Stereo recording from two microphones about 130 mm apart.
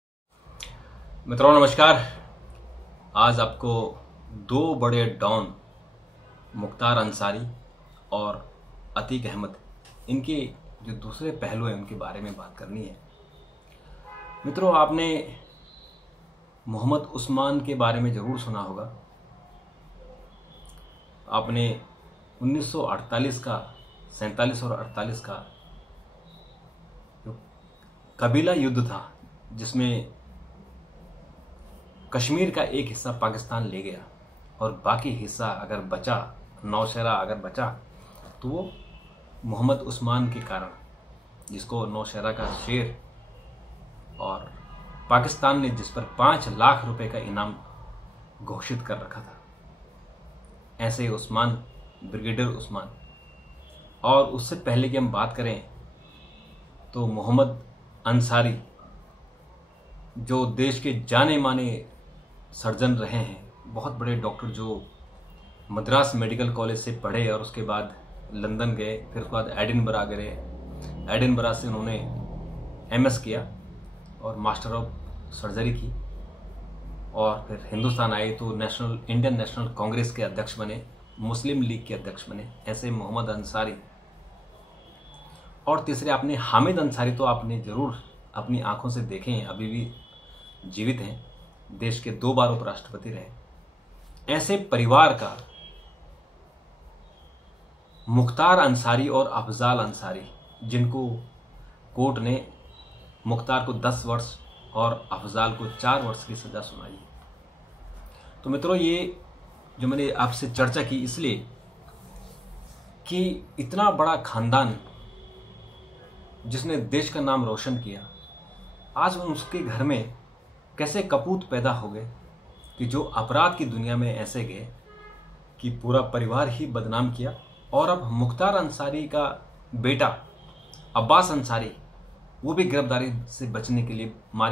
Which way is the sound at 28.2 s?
10° left (ahead or behind).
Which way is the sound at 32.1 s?
10° left (ahead or behind).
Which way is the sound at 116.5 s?
10° left (ahead or behind).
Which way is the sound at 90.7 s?
10° left (ahead or behind).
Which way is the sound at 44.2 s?
10° left (ahead or behind).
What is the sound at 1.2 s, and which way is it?
Speech, 10° left (ahead or behind).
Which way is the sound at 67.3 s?
10° left (ahead or behind).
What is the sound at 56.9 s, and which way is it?
Speech, 10° left (ahead or behind).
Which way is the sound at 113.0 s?
10° left (ahead or behind).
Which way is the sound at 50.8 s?
10° left (ahead or behind).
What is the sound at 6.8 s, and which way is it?
Speech, 5° left (ahead or behind).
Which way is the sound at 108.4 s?
10° left (ahead or behind).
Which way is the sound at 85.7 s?
10° left (ahead or behind).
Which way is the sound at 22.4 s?
10° left (ahead or behind).